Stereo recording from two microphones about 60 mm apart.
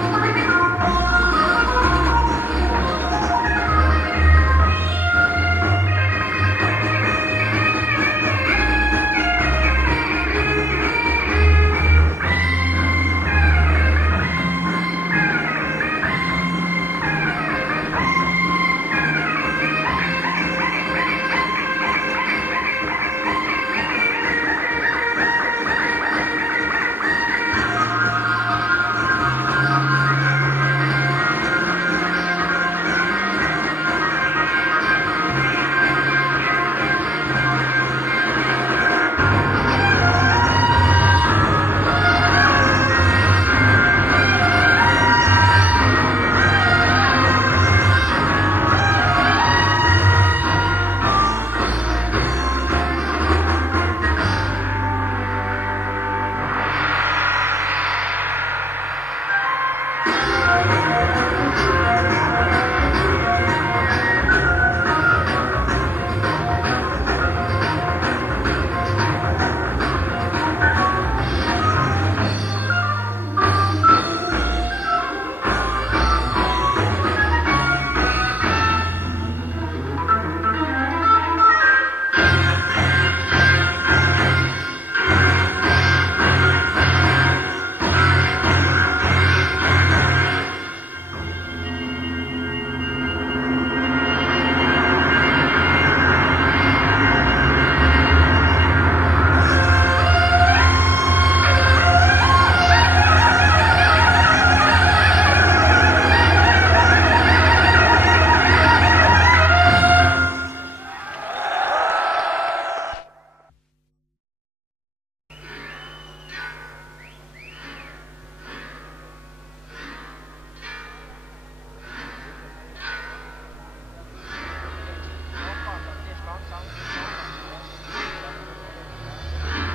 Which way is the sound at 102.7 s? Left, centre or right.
Right.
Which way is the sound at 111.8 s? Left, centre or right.
Right.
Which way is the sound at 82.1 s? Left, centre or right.
Right.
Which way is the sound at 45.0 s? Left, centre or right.
Right.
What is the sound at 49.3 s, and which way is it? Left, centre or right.
Music, right.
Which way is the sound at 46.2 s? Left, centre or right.
Right.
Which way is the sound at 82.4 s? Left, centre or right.
Right.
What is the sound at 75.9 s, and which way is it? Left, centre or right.
Music, centre.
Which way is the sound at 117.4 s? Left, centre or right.
Right.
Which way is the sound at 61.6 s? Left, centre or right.
Right.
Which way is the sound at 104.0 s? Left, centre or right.
Right.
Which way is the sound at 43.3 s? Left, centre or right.
Right.